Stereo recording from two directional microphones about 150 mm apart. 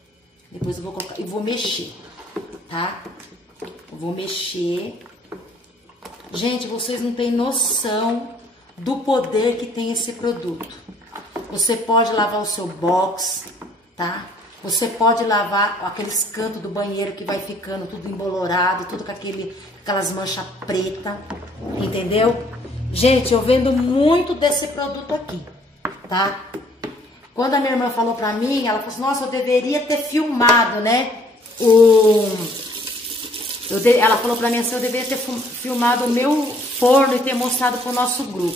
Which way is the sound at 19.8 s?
25° left (ahead or behind).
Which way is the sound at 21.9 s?
35° left (ahead or behind).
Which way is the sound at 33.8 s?
15° left (ahead or behind).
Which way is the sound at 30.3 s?
20° left (ahead or behind).